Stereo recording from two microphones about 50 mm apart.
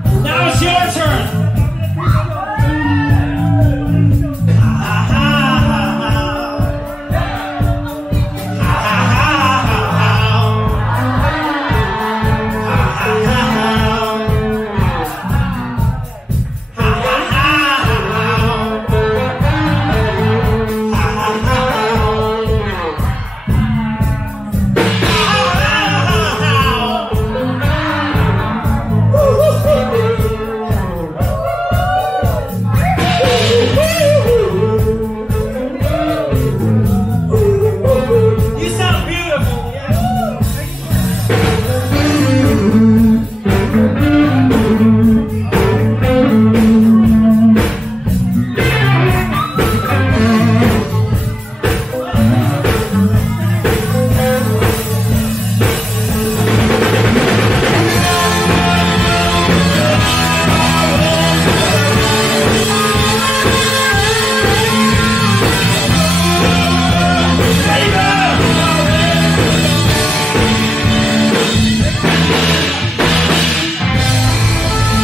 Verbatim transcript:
Now it's your turn.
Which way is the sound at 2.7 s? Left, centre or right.
Centre.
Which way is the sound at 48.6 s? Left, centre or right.
Centre.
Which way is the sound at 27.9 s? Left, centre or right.
Centre.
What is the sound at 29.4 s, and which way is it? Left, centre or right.
Music, centre.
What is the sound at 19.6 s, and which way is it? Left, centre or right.
Music, centre.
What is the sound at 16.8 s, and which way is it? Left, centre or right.
Music, centre.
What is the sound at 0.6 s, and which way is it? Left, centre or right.
Music, centre.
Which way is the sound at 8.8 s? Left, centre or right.
Centre.